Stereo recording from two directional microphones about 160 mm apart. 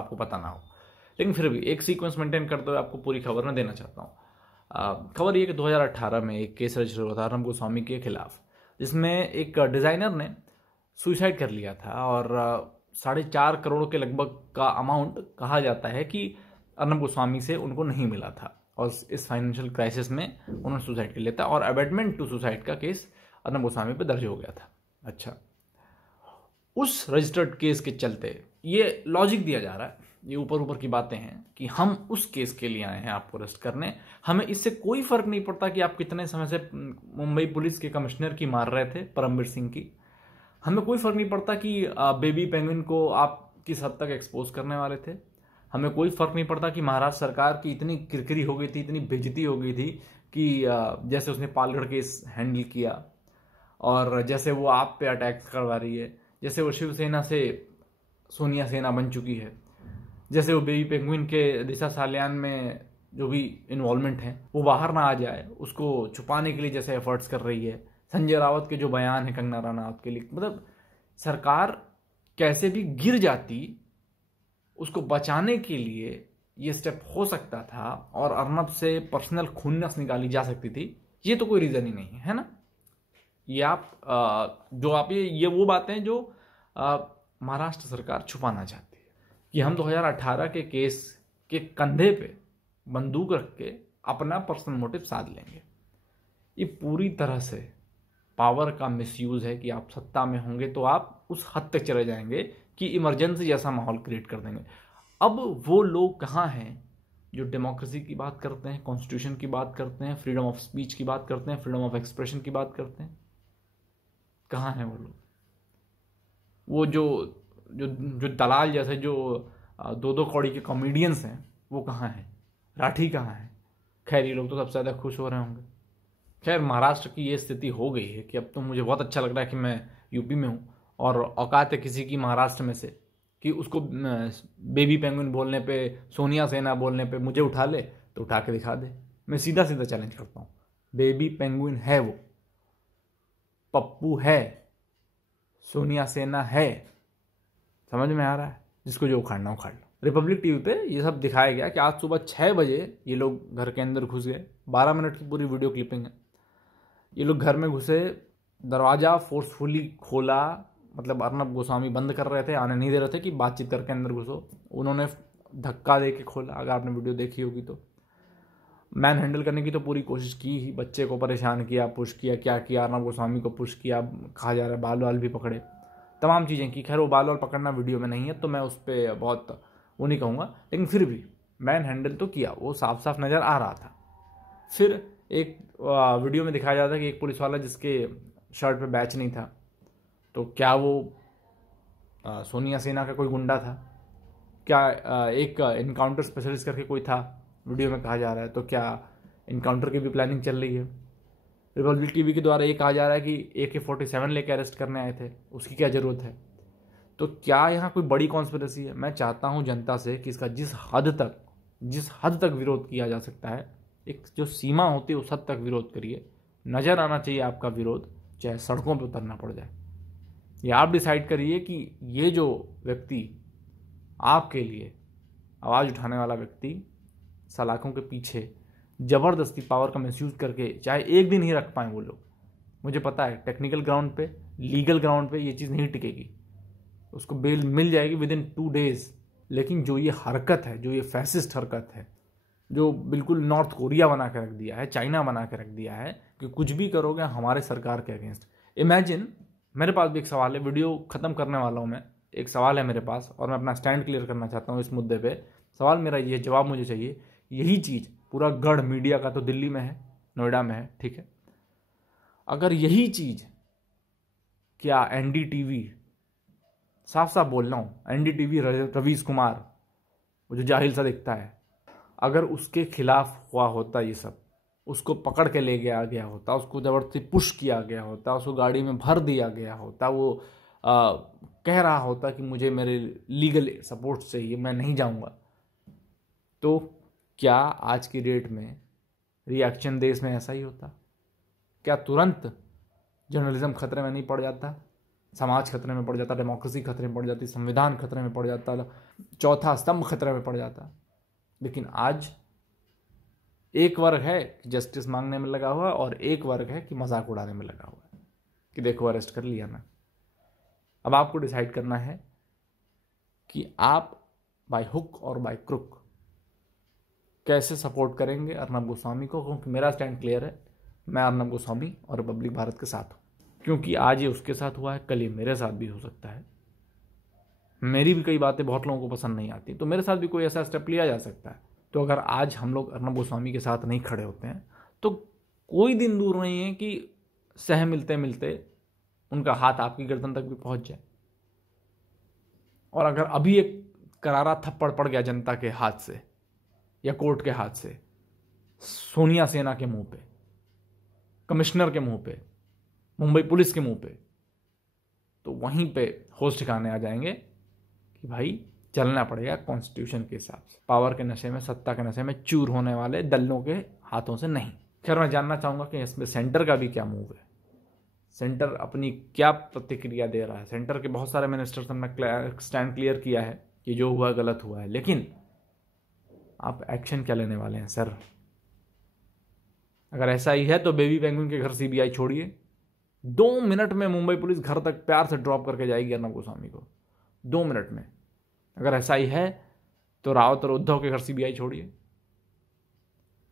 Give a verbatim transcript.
आपको पता ना हो, लेकिन फिर भी एक सीक्वेंस मेंटेन करते हुए आपको पूरी खबर मैं देना चाहता हूँ। खबर ये कि दो हज़ार अठारह में एक केस रजिस्टर हुआ था राम गोस्वामी के खिलाफ, जिसमें एक डिज़ाइनर ने सुसाइड कर लिया था और साढ़े चार करोड़ के लगभग का अमाउंट कहा जाता है कि अर्नब गोस्वामी से उनको नहीं मिला था और इस फाइनेंशियल क्राइसिस में उन्होंने सुसाइड कर लिया था और अबेटमेंट टू सुसाइड का केस अर्नब गोस्वामी पे दर्ज हो गया था। अच्छा, उस रजिस्टर्ड केस के चलते ये लॉजिक दिया जा रहा है, ये ऊपर ऊपर की बातें हैं कि हम उस केस के लिए आए हैं आपको अरेस्ट करने, हमें इससे कोई फर्क नहीं पड़ता कि आप कितने समय से मुंबई पुलिस के कमिश्नर की मार रहे थे, परमवीर सिंह की, हमें कोई फर्क नहीं पड़ता कि बेबी पेंगुइन को आप किस हद तक एक्सपोज करने वाले थे, हमें कोई फर्क नहीं पड़ता कि महाराष्ट्र सरकार की इतनी किरकिरी हो गई थी, इतनी बेइज्जती हो गई थी कि जैसे उसने पालगढ़ केस हैंडल किया और जैसे वो आप पे अटैक्स करवा रही है, जैसे वो शिवसेना से सोनिया सेना बन चुकी है, जैसे वो बेबी पेंगुइन के दिशा सालियान में जो भी इन्वॉल्वमेंट है वो बाहर ना आ जाए, उसको छुपाने के लिए जैसे एफर्ट्स कर रही है, संजय रावत के जो बयान है कंगना रनौत के लिए, मतलब सरकार कैसे भी गिर जाती उसको बचाने के लिए ये स्टेप हो सकता था और अर्नब से पर्सनल खुन्नस निकाली जा सकती थी, ये तो कोई रीज़न ही नहीं है, है ना। ये आप जो आप ये ये वो बातें जो महाराष्ट्र सरकार छुपाना चाहती है कि हम दो हज़ार अठारह के केस के कंधे पे बंदूक रख के अपना पर्सनल मोटिव साध लेंगे। ये पूरी तरह से पावर का मिसयूज है कि आप सत्ता में होंगे तो आप उस हद तक चले जाएंगे कि इमरजेंसी जैसा माहौल क्रिएट कर देंगे। अब वो लोग कहाँ हैं जो डेमोक्रेसी की बात करते हैं, कॉन्स्टिट्यूशन की बात करते हैं, फ्रीडम ऑफ स्पीच की बात करते हैं, फ्रीडम ऑफ एक्सप्रेशन की बात करते हैं? कहाँ हैं वो लोग? वो जो जो जो दलाल जैसे जो दो दो कौड़ी के कॉमेडियंस हैं वो कहाँ हैं? राठी कहाँ हैं? खैर ये लोग तो सबसे ज़्यादा खुश हो रहे होंगे। खैर महाराष्ट्र की ये स्थिति हो गई है कि अब तो मुझे बहुत अच्छा लग रहा है कि मैं यूपी में हूँ और औकात है किसी की महाराष्ट्र में से कि उसको बेबी पेंगुइन बोलने पे, सोनिया सेना बोलने पे मुझे उठा ले तो उठा के दिखा दे। मैं सीधा सीधा चैलेंज करता हूँ, बेबी पेंगुइन है वो, पप्पू है, सोनिया सेना है, समझ में आ रहा है? जिसको जो उखाड़ना उखाड़ लो। रिपब्लिक टीवी पे ये सब दिखाया गया कि आज सुबह छः बजे ये लोग घर के अंदर घुस गए, बारह मिनट की पूरी वीडियो क्लिपिंग है। ये लोग घर में घुसे, दरवाज़ा फोर्सफुली खोला, मतलब अर्नब गोस्वामी बंद कर रहे थे, आने नहीं दे रहे थे कि बातचीत करके अंदर घुसो, उन्होंने धक्का दे के खोला। अगर आपने वीडियो देखी होगी तो मैन हैंडल करने की तो पूरी कोशिश की ही, बच्चे को परेशान किया, पुश किया, क्या किया, अर्नब गोस्वामी को पुश किया, कहा जा रहा है बाल वाल भी पकड़े, तमाम चीज़ें की। खैर वो बाल वाल पकड़ना वीडियो में नहीं है तो मैं उस पर बहुत वो नहीं कहूँगा, लेकिन फिर भी मैन हैंडल तो किया, वो साफ साफ नज़र आ रहा था। फिर एक वीडियो में दिखाया जाता है कि एक पुलिस वाला जिसके शर्ट पे बैच नहीं था, तो क्या वो आ, सोनिया सेना का कोई गुंडा था? क्या आ, एक इनकाउंटर स्पेशलिस्ट करके कोई था, वीडियो में कहा जा रहा है, तो क्या इनकाउंटर की भी प्लानिंग चल रही है? रिपब्लिक टीवी के द्वारा ये कहा जा रहा है कि ए के फोर्टी सेवन लेके अरेस्ट करने आए थे, उसकी क्या ज़रूरत है। तो क्या यहाँ कोई बड़ी कॉन्स्पिरेसी है? मैं चाहता हूँ जनता से कि इसका जिस हद तक जिस हद तक विरोध किया जा सकता है, एक जो सीमा होती है उस हद तक विरोध करिए। नज़र आना चाहिए आपका विरोध, चाहे सड़कों पर उतरना पड़ जाए। या आप डिसाइड करिए कि ये जो व्यक्ति आपके लिए आवाज़ उठाने वाला व्यक्ति सलाखों के पीछे ज़बरदस्ती पावर का मिसयूज़ करके चाहे एक दिन ही रख पाएँ वो लोग, मुझे पता है टेक्निकल ग्राउंड पे, लीगल ग्राउंड पे ये चीज़ नहीं टिकेगी, उसको बेल मिल जाएगी विद इन टू डेज़। लेकिन जो ये हरकत है, जो ये फैसिस्ट हरकत है, जो बिल्कुल नॉर्थ कोरिया बना के रख दिया है, चाइना बना के रख दिया है कि कुछ भी करोगे हमारे सरकार के अगेंस्ट। इमेजिन, मेरे पास भी एक सवाल है, वीडियो ख़त्म करने वाला हूँ मैं, एक सवाल है मेरे पास और मैं अपना स्टैंड क्लियर करना चाहता हूँ इस मुद्दे पे। सवाल मेरा ये, जवाब मुझे चाहिए। यही चीज़ पूरा गढ़ मीडिया का तो दिल्ली में है, नोएडा में है, ठीक है। अगर यही चीज़, क्या एन डी टी वी, साफ साफ बोल रहा हूँ, N D T V Ravish Kumar, वो जो जाहिल सा दिखता है, अगर उसके खिलाफ हुआ होता ये सब, उसको पकड़ के ले गया गया होता, उसको ज़बरदस्ती पुश किया गया होता, उसको गाड़ी में भर दिया गया होता, वो आ, कह रहा होता कि मुझे मेरे लीगल सपोर्ट चाहिए, मैं नहीं जाऊंगा, तो क्या आज की डेट में रिएक्शन देश में ऐसा ही होता? क्या तुरंत जर्नलिज्म खतरे में नहीं पड़ जाता? समाज खतरे में पड़ जाता, डेमोक्रेसी खतरे में पड़ जाती, संविधान खतरे में पड़ जाता, चौथा स्तंभ खतरे में पड़ जाता। लेकिन आज एक वर्ग है कि जस्टिस मांगने में लगा हुआ है और एक वर्ग है कि मजाक उड़ाने में लगा हुआ है कि देखो अरेस्ट कर लिया ना। अब आपको डिसाइड करना है कि आप बाय हुक और बाय क्रुक कैसे सपोर्ट करेंगे अर्नब गोस्वामी को, क्योंकि मेरा स्टैंड क्लियर है, मैं अर्नब गोस्वामी और रिपब्लिक भारत के साथ हूँ। क्योंकि आज ये उसके साथ हुआ है, कल ये मेरे साथ भी हो सकता है। मेरी भी कई बातें बहुत लोगों को पसंद नहीं आती, तो मेरे साथ भी कोई ऐसा स्टेप लिया जा सकता है। तो अगर आज हम लोग अर्नब गोस्वामी के साथ नहीं खड़े होते हैं तो कोई दिन दूर नहीं है कि सह मिलते मिलते उनका हाथ आपकी गर्दन तक भी पहुंच जाए। और अगर अभी एक करारा थप्पड़ पड़ गया जनता के हाथ से या कोर्ट के हाथ से, सोनिया सेना के मुंह पे, कमिश्नर के मुंह पे, मुंबई पुलिस के मुंह पे, तो वहीं पे होश ठिकाने आ जाएंगे कि भाई चलना पड़ेगा कॉन्स्टिट्यूशन के हिसाब से, पावर के नशे में, सत्ता के नशे में चूर होने वाले दलों के हाथों से नहीं। खैर, मैं जानना चाहूँगा कि इसमें सेंटर का भी क्या मूव है, सेंटर अपनी क्या प्रतिक्रिया दे रहा है। सेंटर के बहुत सारे मिनिस्टर्स ने स्टैंड क्लियर किया है कि जो हुआ गलत हुआ है, लेकिन आप एक्शन क्या लेने वाले हैं सर? अगर ऐसा ही है तो बेबी पेंगुइन के घर सी बी आई छोड़िए, दो मिनट में मुंबई पुलिस घर तक प्यार से ड्रॉप करके जाएगी अर्नब गोस्वामी को, दो मिनट में। अगर ऐसा ही है तो रावत और उद्धव के घर सी बी आई छोड़िए,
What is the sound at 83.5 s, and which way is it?
Speech, 10° left (ahead or behind).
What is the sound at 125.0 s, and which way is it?
A man's voice, 10° left (ahead or behind).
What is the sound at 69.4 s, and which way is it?
Speech, 10° left (ahead or behind).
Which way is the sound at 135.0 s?
10° left (ahead or behind).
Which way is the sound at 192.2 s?
30° left (ahead or behind).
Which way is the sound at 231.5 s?
15° left (ahead or behind).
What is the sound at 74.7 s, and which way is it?
Speech, 5° left (ahead or behind).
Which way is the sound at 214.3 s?
25° left (ahead or behind).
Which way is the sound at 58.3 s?
20° left (ahead or behind).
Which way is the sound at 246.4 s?
30° left (ahead or behind).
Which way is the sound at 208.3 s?
15° left (ahead or behind).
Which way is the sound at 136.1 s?
10° right (ahead or behind).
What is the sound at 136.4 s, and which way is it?
A man's voice, 10° left (ahead or behind).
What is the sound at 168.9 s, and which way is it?
A man's voice, 20° left (ahead or behind).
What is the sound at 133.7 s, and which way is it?
Speech, 5° right (ahead or behind).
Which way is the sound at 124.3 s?
5° right (ahead or behind).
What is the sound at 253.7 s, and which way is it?
Speech, 25° left (ahead or behind).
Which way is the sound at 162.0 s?
20° left (ahead or behind).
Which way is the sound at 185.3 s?
20° left (ahead or behind).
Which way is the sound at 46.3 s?
10° left (ahead or behind).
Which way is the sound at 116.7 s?
Centre (ahead or behind).